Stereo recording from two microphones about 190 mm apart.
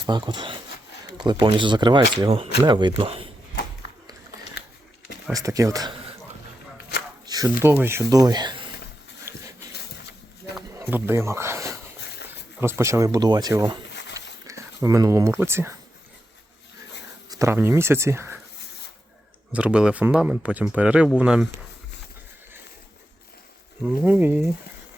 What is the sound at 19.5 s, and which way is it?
Speech, 5° right (ahead or behind).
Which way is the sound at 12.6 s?
15° right (ahead or behind).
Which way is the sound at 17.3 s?
15° right (ahead or behind).